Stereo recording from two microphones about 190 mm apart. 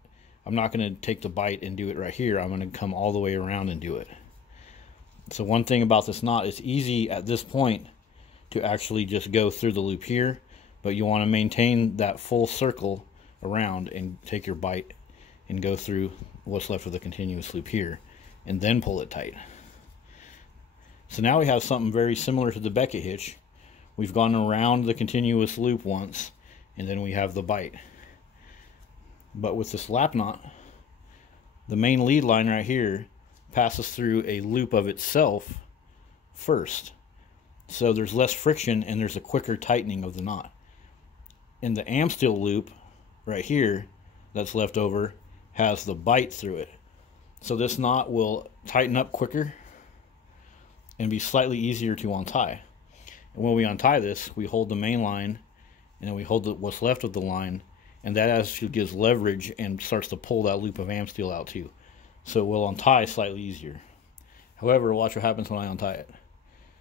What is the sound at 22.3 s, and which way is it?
Speech, 35° left (ahead or behind).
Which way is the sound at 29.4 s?
35° left (ahead or behind).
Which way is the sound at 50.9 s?
40° left (ahead or behind).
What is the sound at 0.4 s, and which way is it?
Speech, 35° left (ahead or behind).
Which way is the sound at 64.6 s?
50° left (ahead or behind).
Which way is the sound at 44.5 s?
40° left (ahead or behind).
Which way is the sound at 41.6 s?
40° left (ahead or behind).